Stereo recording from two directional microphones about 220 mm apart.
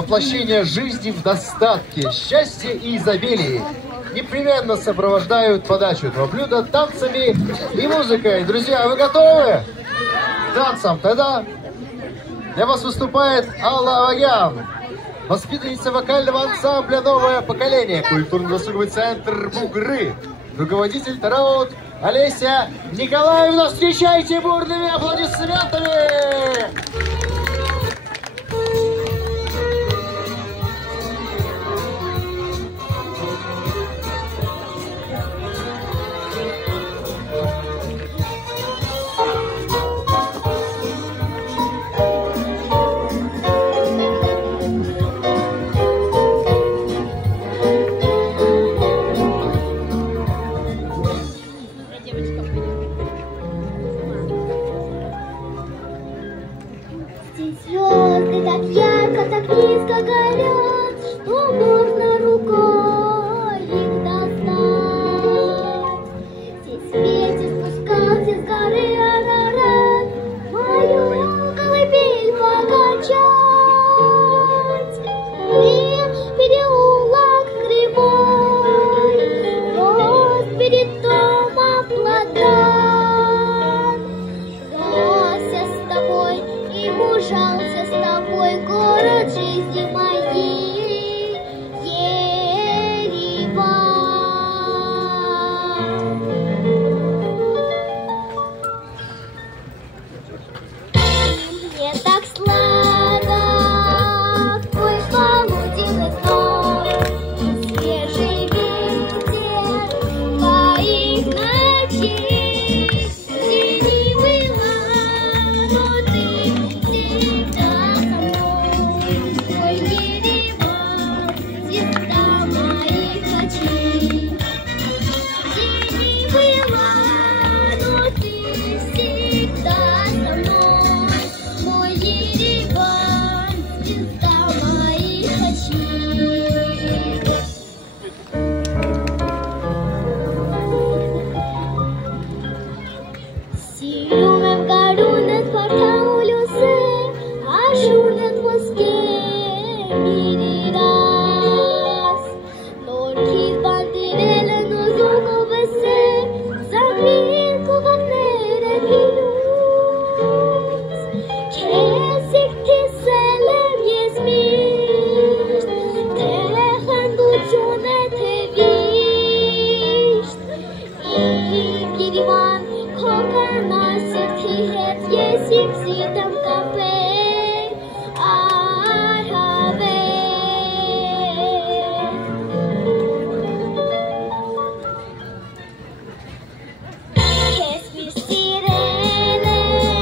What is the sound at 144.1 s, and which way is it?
Music, 25° right (ahead or behind).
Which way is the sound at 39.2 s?
10° right (ahead or behind).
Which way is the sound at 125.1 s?
55° left (ahead or behind).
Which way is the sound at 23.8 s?
5° right (ahead or behind).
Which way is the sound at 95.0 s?
25° right (ahead or behind).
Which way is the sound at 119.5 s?
40° left (ahead or behind).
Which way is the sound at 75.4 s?
20° right (ahead or behind).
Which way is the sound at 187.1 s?
25° right (ahead or behind).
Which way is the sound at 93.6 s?
25° right (ahead or behind).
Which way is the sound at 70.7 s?
25° right (ahead or behind).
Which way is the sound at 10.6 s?
Centre (ahead or behind).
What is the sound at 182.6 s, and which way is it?
Music, 25° right (ahead or behind).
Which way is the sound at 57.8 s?
25° right (ahead or behind).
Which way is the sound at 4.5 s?
Centre (ahead or behind).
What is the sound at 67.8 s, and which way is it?
Female singing, 30° right (ahead or behind).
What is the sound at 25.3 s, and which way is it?
Speech, 55° right (ahead or behind).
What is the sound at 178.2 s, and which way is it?
Child singing, 25° right (ahead or behind).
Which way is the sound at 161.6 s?
25° right (ahead or behind).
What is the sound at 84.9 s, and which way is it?
Music, 25° right (ahead or behind).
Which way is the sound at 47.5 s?
15° right (ahead or behind).